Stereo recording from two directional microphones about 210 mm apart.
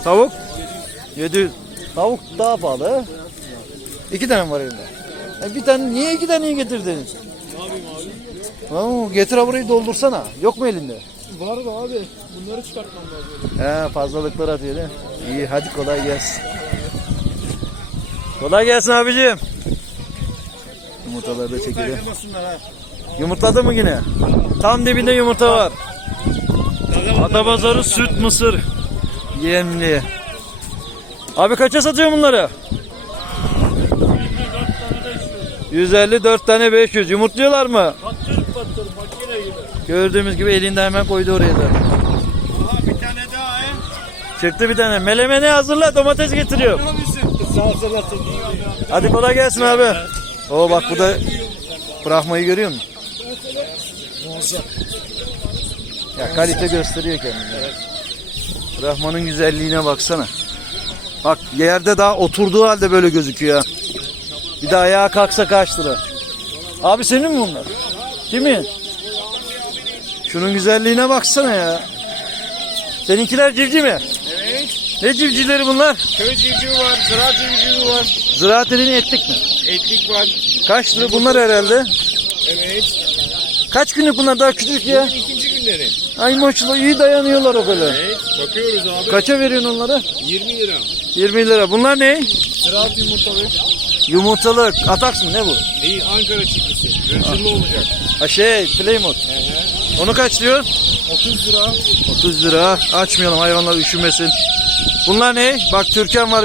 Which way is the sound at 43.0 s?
40° left (ahead or behind).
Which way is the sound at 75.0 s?
10° left (ahead or behind).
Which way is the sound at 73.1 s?
15° left (ahead or behind).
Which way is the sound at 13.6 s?
Centre (ahead or behind).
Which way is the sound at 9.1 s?
Centre (ahead or behind).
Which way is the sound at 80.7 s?
10° left (ahead or behind).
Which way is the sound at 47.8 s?
45° left (ahead or behind).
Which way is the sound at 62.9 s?
15° left (ahead or behind).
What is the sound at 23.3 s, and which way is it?
Speech, 15° left (ahead or behind).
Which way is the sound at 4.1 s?
5° left (ahead or behind).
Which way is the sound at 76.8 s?
Centre (ahead or behind).